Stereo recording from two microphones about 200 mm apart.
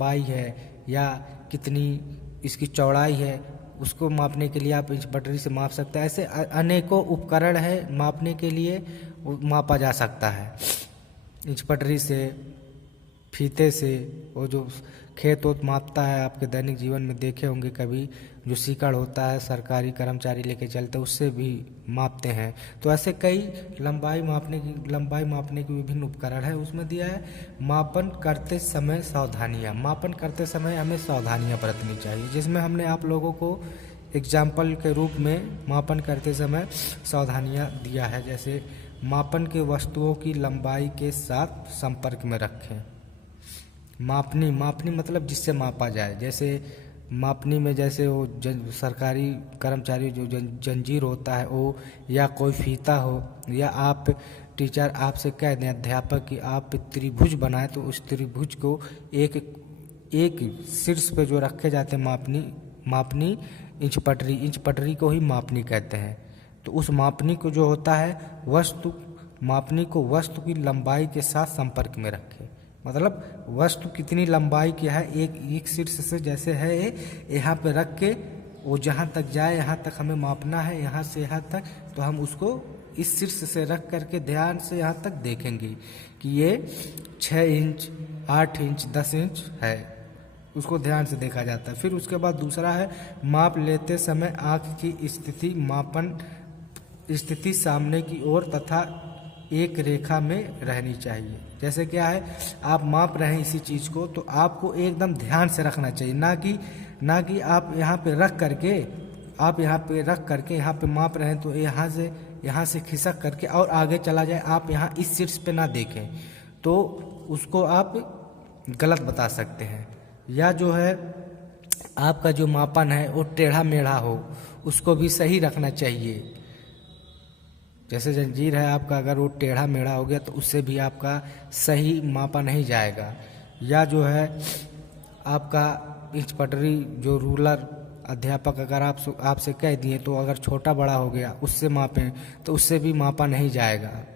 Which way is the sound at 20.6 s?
50° left (ahead or behind).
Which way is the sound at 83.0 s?
50° left (ahead or behind).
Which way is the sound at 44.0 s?
55° left (ahead or behind).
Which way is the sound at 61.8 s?
60° left (ahead or behind).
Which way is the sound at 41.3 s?
55° left (ahead or behind).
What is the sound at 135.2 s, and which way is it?
A man's voice, 45° left (ahead or behind).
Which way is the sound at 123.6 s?
50° left (ahead or behind).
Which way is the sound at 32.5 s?
55° left (ahead or behind).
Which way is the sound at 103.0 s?
60° left (ahead or behind).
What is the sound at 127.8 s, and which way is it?
A man's voice, 50° left (ahead or behind).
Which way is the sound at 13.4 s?
50° left (ahead or behind).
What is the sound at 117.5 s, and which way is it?
A man's voice, 55° left (ahead or behind).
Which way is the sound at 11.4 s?
55° left (ahead or behind).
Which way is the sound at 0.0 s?
50° left (ahead or behind).